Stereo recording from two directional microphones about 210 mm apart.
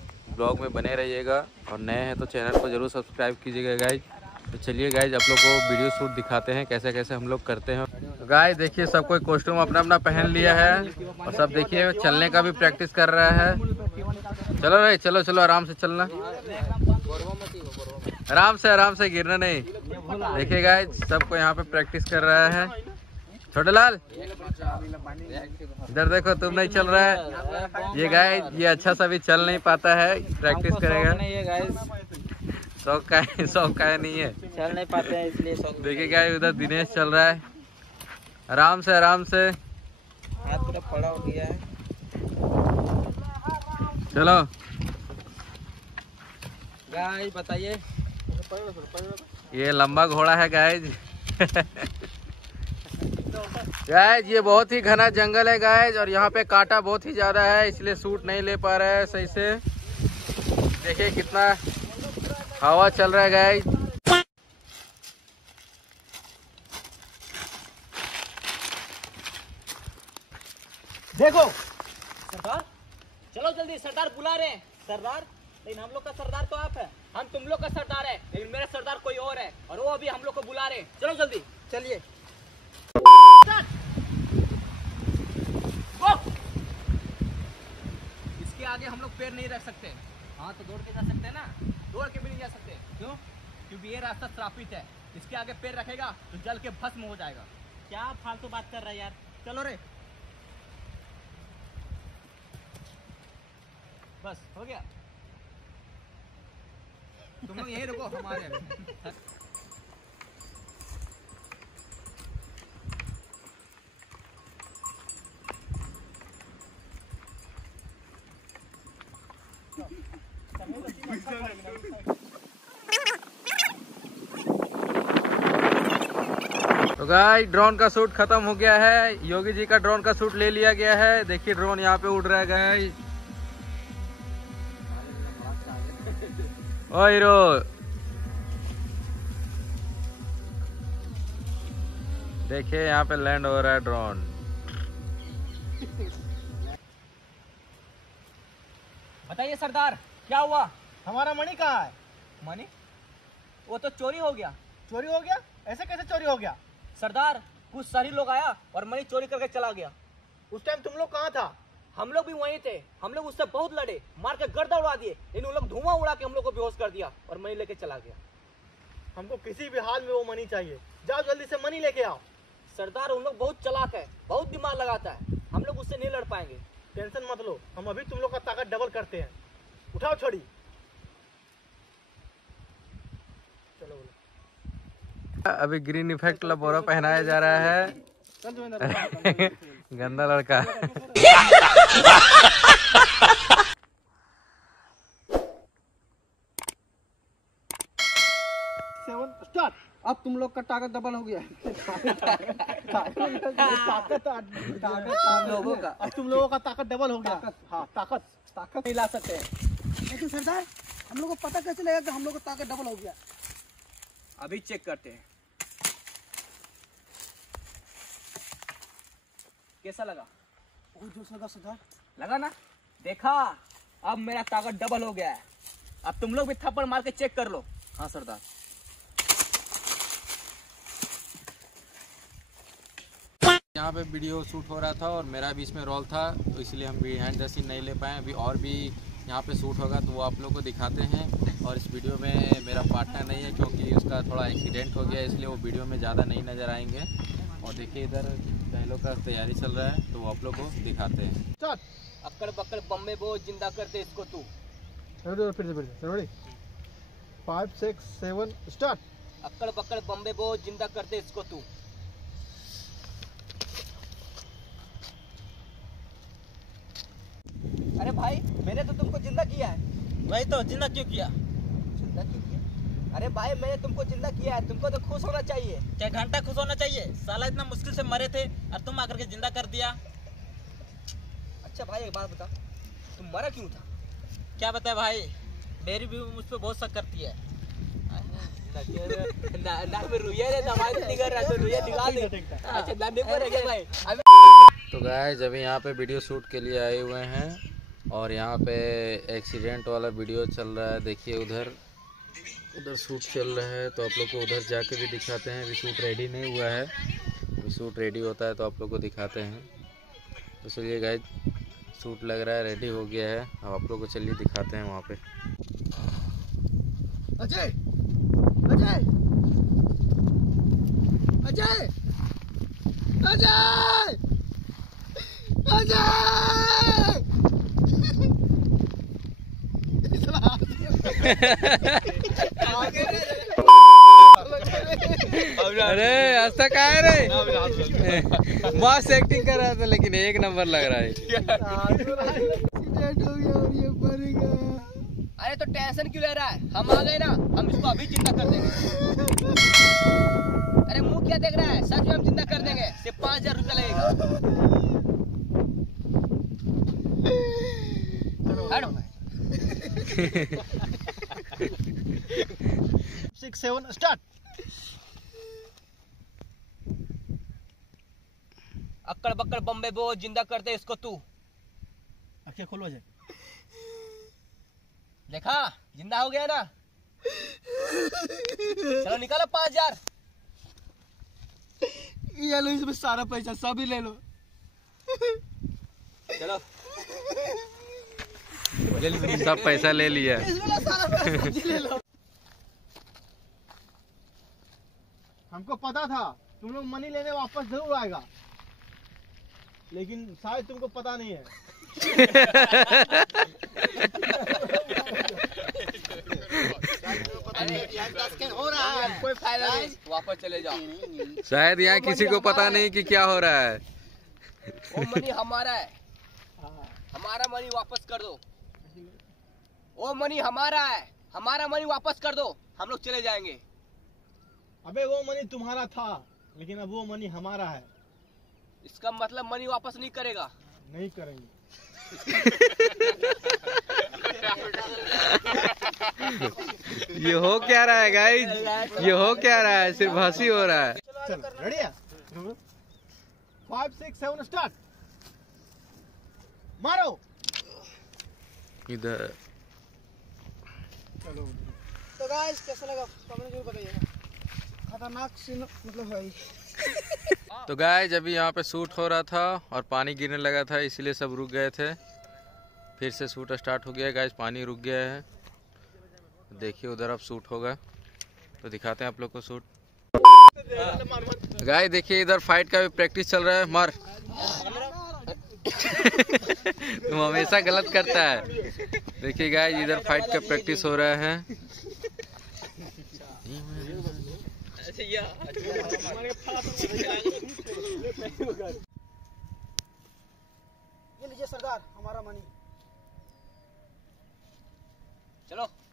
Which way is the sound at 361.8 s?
5° right (ahead or behind).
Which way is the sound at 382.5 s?
Centre (ahead or behind).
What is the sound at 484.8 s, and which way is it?
Speech, 50° right (ahead or behind).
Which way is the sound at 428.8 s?
5° left (ahead or behind).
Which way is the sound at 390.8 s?
Centre (ahead or behind).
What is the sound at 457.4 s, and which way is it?
Speech, centre (ahead or behind).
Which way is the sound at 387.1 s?
20° right (ahead or behind).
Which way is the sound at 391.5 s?
20° left (ahead or behind).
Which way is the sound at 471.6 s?
Centre (ahead or behind).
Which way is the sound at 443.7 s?
10° left (ahead or behind).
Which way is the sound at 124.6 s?
5° right (ahead or behind).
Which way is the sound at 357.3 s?
5° right (ahead or behind).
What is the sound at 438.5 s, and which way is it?
Speech, 15° left (ahead or behind).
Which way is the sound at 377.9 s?
Centre (ahead or behind).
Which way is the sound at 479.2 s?
Centre (ahead or behind).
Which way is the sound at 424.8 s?
30° left (ahead or behind).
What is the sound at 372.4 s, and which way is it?
Speech, 45° right (ahead or behind).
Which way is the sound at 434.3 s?
5° left (ahead or behind).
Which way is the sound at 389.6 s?
5° right (ahead or behind).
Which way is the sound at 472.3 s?
Centre (ahead or behind).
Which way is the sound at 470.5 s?
60° right (ahead or behind).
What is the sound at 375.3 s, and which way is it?
A man's voice, centre (ahead or behind).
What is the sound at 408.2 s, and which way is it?
A man's voice, 5° right (ahead or behind).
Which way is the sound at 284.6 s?
Centre (ahead or behind).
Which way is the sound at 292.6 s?
10° left (ahead or behind).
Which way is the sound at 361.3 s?
15° left (ahead or behind).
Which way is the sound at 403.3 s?
10° right (ahead or behind).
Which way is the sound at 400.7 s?
20° left (ahead or behind).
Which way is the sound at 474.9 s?
20° left (ahead or behind).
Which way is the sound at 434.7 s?
10° left (ahead or behind).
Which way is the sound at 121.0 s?
5° right (ahead or behind).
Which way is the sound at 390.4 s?
30° right (ahead or behind).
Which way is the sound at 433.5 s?
15° right (ahead or behind).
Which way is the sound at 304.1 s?
30° left (ahead or behind).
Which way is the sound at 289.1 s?
5° left (ahead or behind).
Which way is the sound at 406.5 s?
15° right (ahead or behind).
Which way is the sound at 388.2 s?
5° right (ahead or behind).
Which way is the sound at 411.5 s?
15° right (ahead or behind).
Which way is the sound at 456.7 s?
10° right (ahead or behind).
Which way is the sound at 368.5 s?
Centre (ahead or behind).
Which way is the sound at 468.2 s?
20° right (ahead or behind).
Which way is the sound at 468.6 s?
Centre (ahead or behind).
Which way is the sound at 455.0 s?
Centre (ahead or behind).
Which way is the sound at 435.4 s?
5° right (ahead or behind).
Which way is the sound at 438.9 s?
10° right (ahead or behind).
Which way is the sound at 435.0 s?
15° right (ahead or behind).